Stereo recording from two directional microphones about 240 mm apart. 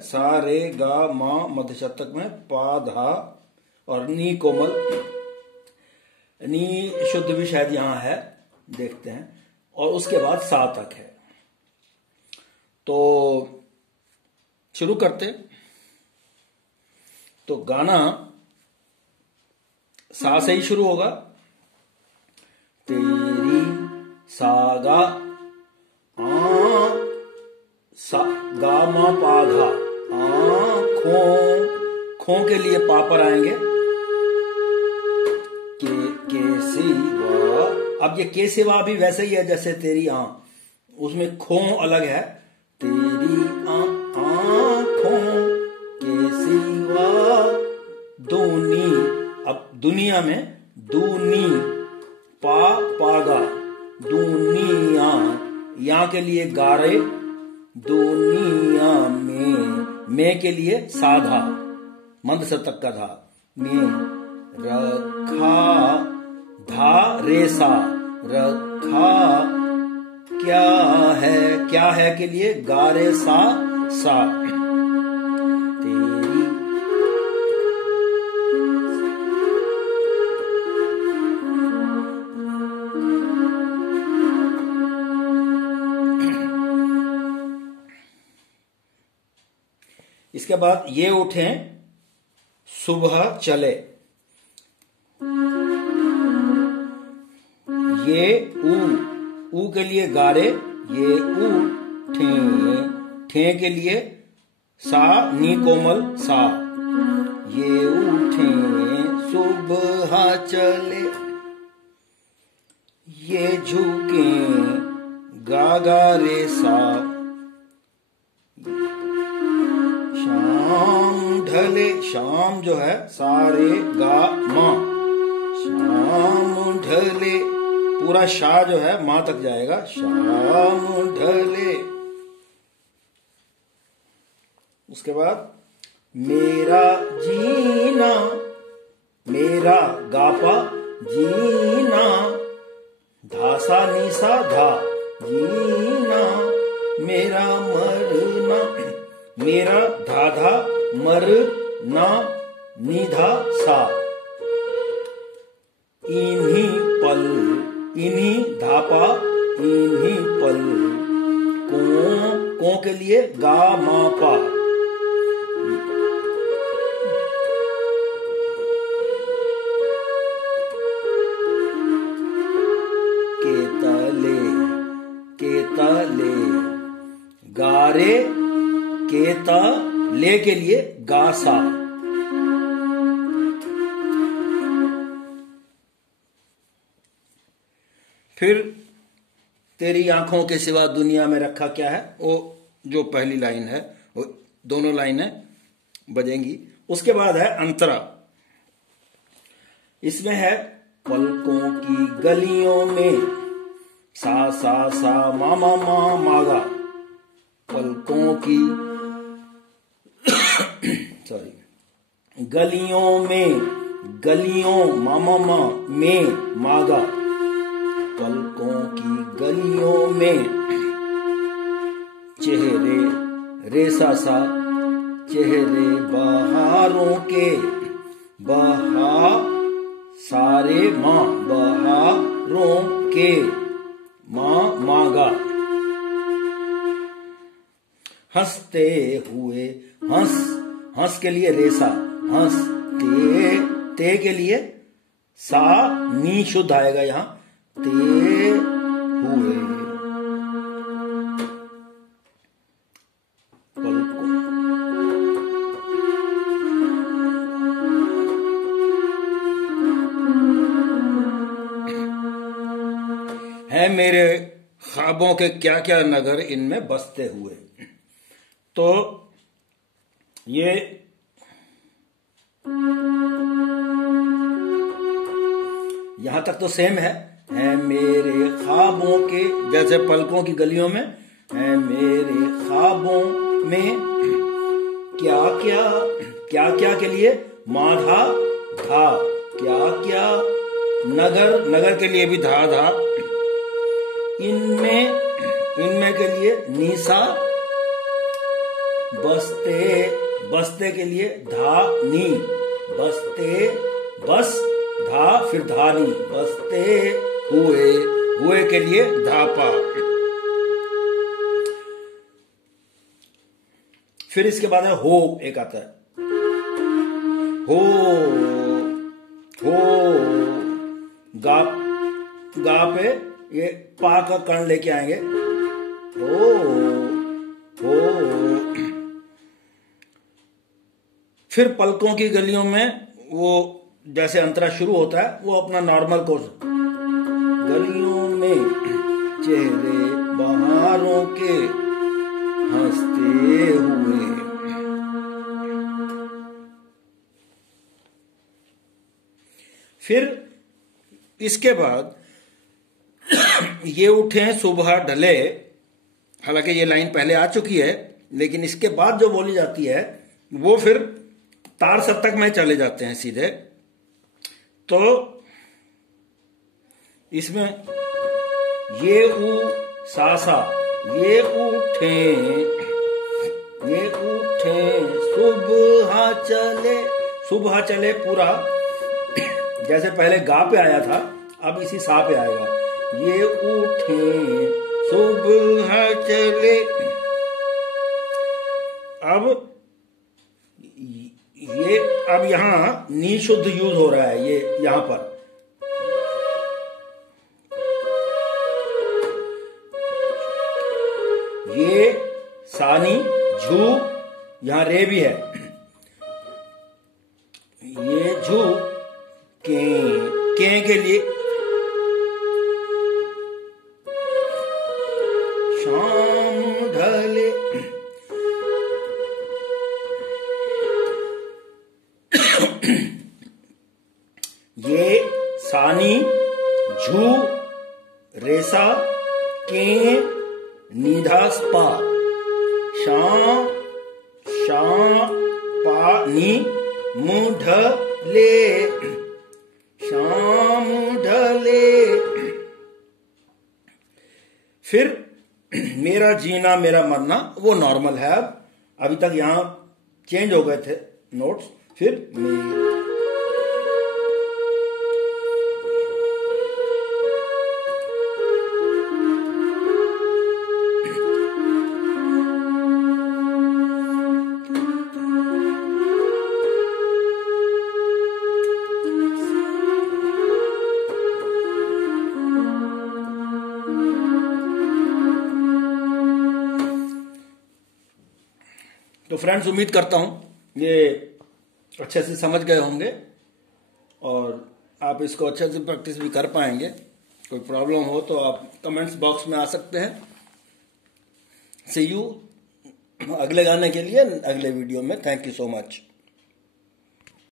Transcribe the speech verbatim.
सा रे गा मा मध्य शतक में पा धा और नी कोमल, नी शुद्ध भी शायद यहां है, देखते हैं, और उसके बाद सा तक है। तो शुरू करते। तो गाना सा से ही शुरू होगा। तेरी सागा आ सा गा मा पा धा आँखों, खो के लिए पा पर आएंगे। के के सिवा, अब ये के सिवा भी वैसे ही है जैसे तेरी आ, उसमें खो अलग है। तेरी आँखों के सिवा दूनी, अब दुनिया में दूनी पा पागा, दुनिया यहाँ के लिए गारे, दुनिया में में के लिए साधा मंद शतक का धा, में रखा धा रे सा, रखा क्या है, क्या है के लिए गारे सा सा। तेरी इसके बाद ये उठे सुबह चले, ये ऊ, ऊ के लिए गारे, ये ऊ ठे, ठे के लिए सा नी कोमल सा, ये उठे सुबह चले, ये झुके गा गा रे सा, शाम ढले, शाम जो है सारे गा मा, शाम ढले, पूरा शाह जो है मां तक जाएगा, शाम ढले। उसके बाद मेरा जीना, मेरा गापा, जीना धासा निसा धा, जीना मेरा मरना, मेरा धाधा मर ना निधा सा, इन्हीं पल, इन्हीं धापा, इन्हीं पल, को को के लिए गा मा पा, के तले, के तले गारे, केता ले के लिए गासा, फिर तेरी आंखों के सिवा दुनिया में रखा क्या है, वो जो पहली लाइन है वो दोनों लाइनें बजेंगी। उसके बाद है अंतरा, इसमें है पलकों की गलियों में सा सा सा मामा मा मागा, पलकों की सॉरी गलियों में, गलियों मामा मा में मागा, पलकों की गलियों में चेहरे रेसा सा, चेहरे बहारों के बहा सारे माँ, बहारों के माँ मागा, हंसते हुए, हंस हंस के लिए रेसा, हंसते ते के लिए सा नी शुद्ध आएगा यहां, ते हुए है मेरे ख्वाबों के क्या क्या नगर इनमें बसते हुए। तो ये यहां तक तो सेम है, है मेरे ख्वाबों के, जैसे पलकों की गलियों में, है मेरे ख्वाबों में क्या क्या, क्या क्या के लिए माधा धा, क्या क्या नगर, नगर के लिए भी धा धा, इनमें, इनमें के लिए निशा, बसते, बसते के लिए धा नी, बसते बस धा फिर धानी, बसते हुए, हुए के लिए धापा। फिर इसके बाद है हो, एक आता है हो, हो गा, गा पे ये पा का कर्ण लेके आएंगे, हो हो। फिर पलकों की गलियों में वो जैसे अंतरा शुरू होता है वो अपना नॉर्मल कोर्स, गलियों में चेहरे बहारों के हंसते हुए, फिर इसके बाद ये उठे सुबह ढले, हालांकि ये लाइन पहले आ चुकी है, लेकिन इसके बाद जो बोली जाती है वो फिर तार सप्तक में चले जाते हैं सीधे। तो इसमें ये ऊ सासा, ये उठे, ये उठे सुबह चले, सुबह चले पूरा जैसे पहले गा पे आया था, अब इसी सा पे आएगा, ये उठे सुबह चले। अब ये, अब यहां नी शुद्ध यूज हो रहा है, ये यहां पर ये सानी झू, यहां रे भी है, ये झू के, के के लिए शाम ढले, ये सानी झू रेसा के निधा स्पा, शाम शाम पा नी मुढले, शाम ढले। फिर मेरा जीना मेरा मरना वो नॉर्मल है, अब अभी तक यहां चेंज हो गए थे नोट्स। फिर तो फ्रेंड्स उम्मीद करता हूं ये अच्छे से समझ गए होंगे और आप इसको अच्छे से प्रैक्टिस भी कर पाएंगे। कोई प्रॉब्लम हो तो आप कमेंट्स बॉक्स में आ सकते हैं। सी यू अगले गाने के लिए अगले वीडियो में। Thank you so much.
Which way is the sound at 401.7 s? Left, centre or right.
Right.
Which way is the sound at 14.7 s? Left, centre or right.
Right.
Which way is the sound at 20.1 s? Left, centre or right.
Right.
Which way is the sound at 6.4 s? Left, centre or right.
Right.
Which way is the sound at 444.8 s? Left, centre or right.
Right.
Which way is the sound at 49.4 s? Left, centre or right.
Right.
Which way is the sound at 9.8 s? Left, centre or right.
Right.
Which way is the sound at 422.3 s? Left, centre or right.
Right.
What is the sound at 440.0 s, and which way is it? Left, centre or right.
Music, right.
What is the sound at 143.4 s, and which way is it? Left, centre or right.
Speech, right.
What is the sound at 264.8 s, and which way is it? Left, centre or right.
A man's voice, right.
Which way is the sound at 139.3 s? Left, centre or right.
Right.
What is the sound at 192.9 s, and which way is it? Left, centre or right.
A man's voice, right.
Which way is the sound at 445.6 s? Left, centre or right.
Right.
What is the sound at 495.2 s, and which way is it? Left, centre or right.
Speech, right.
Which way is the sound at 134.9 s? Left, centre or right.
Right.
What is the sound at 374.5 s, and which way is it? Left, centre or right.
Music, right.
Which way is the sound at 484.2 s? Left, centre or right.
Right.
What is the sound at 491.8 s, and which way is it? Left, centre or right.
Speech, right.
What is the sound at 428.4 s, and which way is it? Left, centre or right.
A man's voice, right.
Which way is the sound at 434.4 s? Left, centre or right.
Right.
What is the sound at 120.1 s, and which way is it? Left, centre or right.
Music, right.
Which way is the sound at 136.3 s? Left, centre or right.
Right.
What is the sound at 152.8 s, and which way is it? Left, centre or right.
Speech, right.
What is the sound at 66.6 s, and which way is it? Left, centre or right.
Music, right.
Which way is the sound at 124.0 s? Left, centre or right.
Right.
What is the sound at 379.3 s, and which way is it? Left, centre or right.
Speech, right.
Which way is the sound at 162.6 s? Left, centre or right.
Right.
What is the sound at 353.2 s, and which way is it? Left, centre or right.
Speech, right.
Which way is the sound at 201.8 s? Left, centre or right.
Right.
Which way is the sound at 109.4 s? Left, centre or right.
Right.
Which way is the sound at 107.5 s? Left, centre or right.
Right.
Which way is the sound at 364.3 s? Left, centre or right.
Right.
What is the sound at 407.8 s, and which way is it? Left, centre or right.
Music, right.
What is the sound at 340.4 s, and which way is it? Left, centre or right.
Music, right.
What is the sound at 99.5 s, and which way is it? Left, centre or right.
Speech, right.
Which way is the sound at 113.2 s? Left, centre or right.
Right.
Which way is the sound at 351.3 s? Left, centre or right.
Right.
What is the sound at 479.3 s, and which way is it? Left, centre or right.
Speech, right.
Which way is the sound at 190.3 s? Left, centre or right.
Right.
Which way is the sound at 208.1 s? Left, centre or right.
Right.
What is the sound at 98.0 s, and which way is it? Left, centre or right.
Speech, right.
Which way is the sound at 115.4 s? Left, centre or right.
Right.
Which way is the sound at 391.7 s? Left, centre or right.
Right.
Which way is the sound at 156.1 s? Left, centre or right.
Right.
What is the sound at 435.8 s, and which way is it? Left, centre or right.
A man's voice, right.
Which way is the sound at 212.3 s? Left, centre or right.
Right.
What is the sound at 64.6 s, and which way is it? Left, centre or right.
Music, right.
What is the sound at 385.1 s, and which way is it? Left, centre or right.
Music, right.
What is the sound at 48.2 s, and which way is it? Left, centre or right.
Music, right.